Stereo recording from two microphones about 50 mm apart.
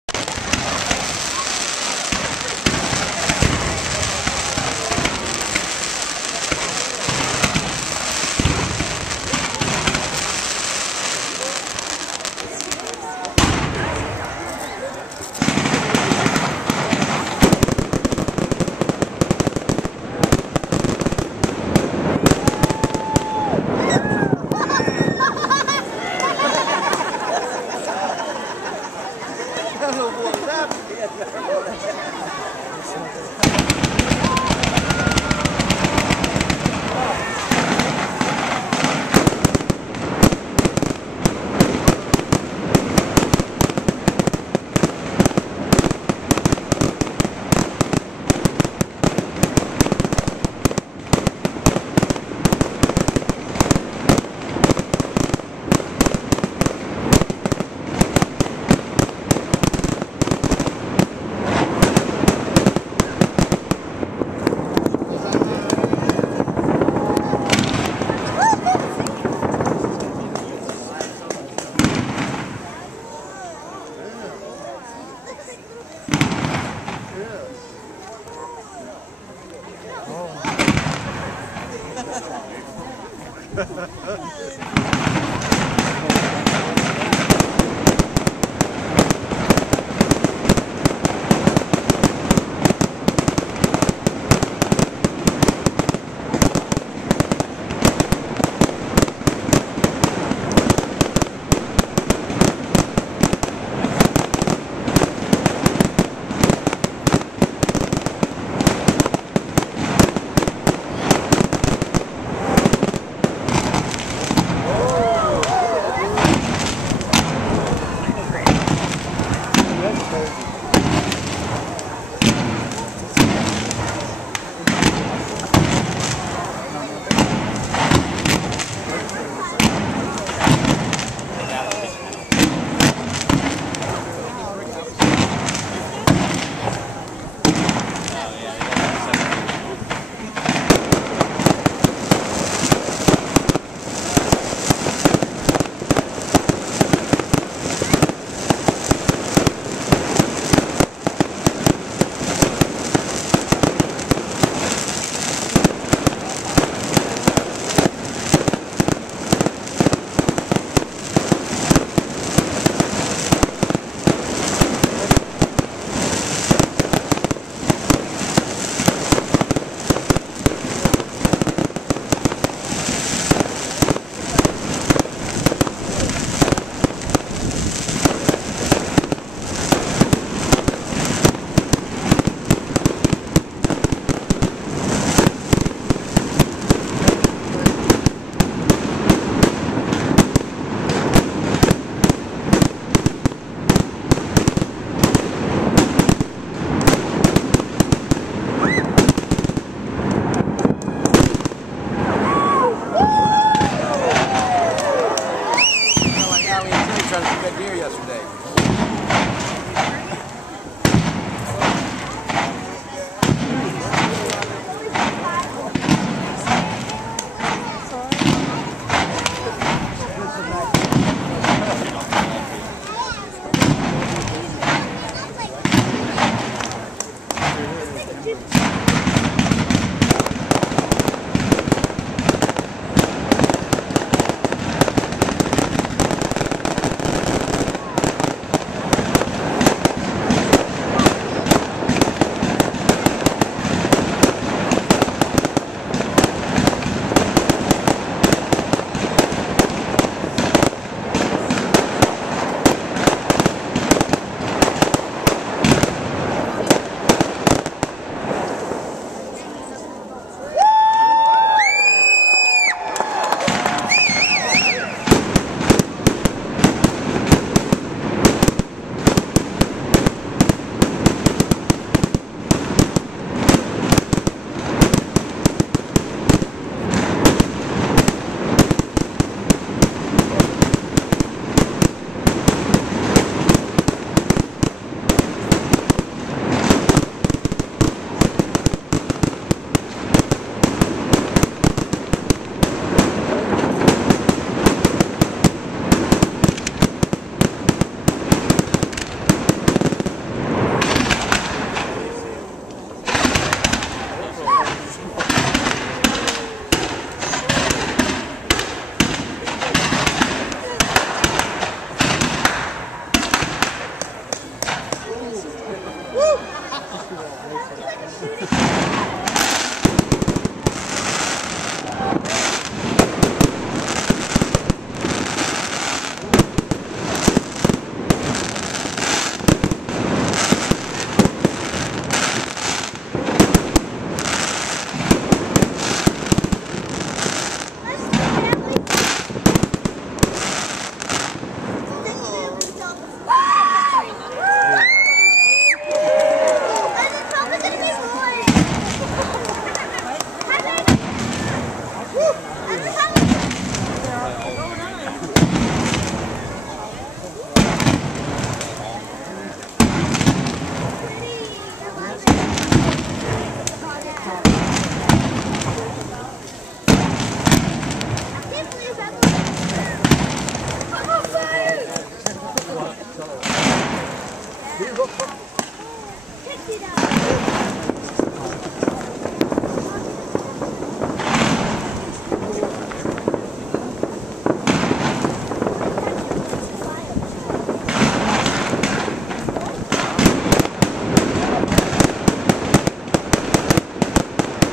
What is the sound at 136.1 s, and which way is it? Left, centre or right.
Fireworks, centre.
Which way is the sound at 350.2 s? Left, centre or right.
Right.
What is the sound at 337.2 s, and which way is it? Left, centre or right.
Fireworks, centre.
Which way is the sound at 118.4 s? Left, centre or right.
Centre.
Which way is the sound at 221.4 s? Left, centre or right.
Centre.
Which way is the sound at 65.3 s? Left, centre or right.
Right.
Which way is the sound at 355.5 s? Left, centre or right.
Centre.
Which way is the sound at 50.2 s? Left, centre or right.
Centre.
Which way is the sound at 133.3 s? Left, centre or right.
Centre.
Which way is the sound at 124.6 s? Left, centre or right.
Centre.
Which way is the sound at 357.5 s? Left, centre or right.
Centre.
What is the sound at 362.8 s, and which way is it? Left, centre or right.
Fireworks, centre.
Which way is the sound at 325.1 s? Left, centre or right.
Centre.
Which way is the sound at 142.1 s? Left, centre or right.
Centre.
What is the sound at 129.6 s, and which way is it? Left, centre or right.
Fireworks, centre.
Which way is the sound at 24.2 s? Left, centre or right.
Right.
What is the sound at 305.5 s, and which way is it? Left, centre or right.
Fireworks, centre.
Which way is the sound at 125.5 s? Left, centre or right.
Centre.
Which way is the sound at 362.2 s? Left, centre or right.
Centre.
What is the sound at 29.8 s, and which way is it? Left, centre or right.
Run, right.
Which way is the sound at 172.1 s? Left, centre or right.
Centre.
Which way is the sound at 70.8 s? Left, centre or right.
Right.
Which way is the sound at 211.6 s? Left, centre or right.
Centre.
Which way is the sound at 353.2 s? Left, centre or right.
Centre.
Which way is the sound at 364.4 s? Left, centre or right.
Centre.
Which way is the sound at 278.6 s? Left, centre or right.
Centre.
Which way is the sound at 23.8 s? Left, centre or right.
Right.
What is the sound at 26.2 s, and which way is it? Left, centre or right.
Chatter, right.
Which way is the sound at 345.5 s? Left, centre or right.
Right.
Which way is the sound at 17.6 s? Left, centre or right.
Centre.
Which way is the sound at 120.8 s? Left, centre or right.
Centre.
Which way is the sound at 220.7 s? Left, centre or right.
Centre.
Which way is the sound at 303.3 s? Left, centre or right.
Centre.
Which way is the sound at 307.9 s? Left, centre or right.
Centre.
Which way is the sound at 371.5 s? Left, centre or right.
Right.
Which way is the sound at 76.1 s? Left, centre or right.
Centre.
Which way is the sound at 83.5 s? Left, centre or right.
Right.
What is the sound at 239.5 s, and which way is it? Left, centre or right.
Fireworks, centre.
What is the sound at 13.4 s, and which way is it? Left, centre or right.
Fireworks, centre.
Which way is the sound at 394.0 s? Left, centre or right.
Centre.